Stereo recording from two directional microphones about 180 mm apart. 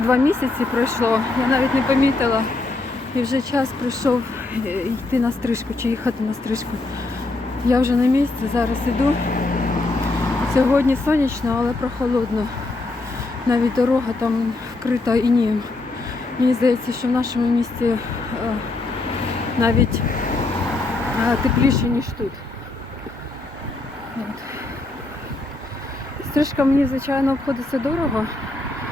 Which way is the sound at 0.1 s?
15° right (ahead or behind).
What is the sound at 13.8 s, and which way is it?
Speech, 20° right (ahead or behind).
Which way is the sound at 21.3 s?
15° right (ahead or behind).